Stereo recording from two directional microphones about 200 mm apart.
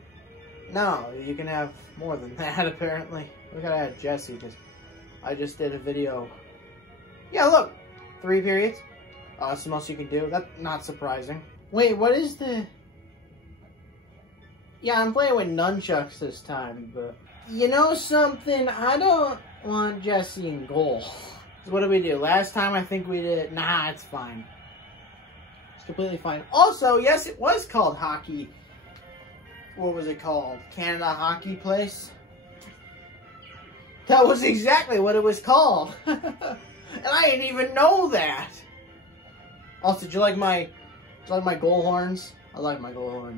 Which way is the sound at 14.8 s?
20° left (ahead or behind).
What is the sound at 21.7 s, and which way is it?
A man's voice, 10° left (ahead or behind).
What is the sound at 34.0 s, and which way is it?
A man's voice, 20° left (ahead or behind).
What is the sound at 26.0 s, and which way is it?
A man's voice, 30° left (ahead or behind).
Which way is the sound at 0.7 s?
15° left (ahead or behind).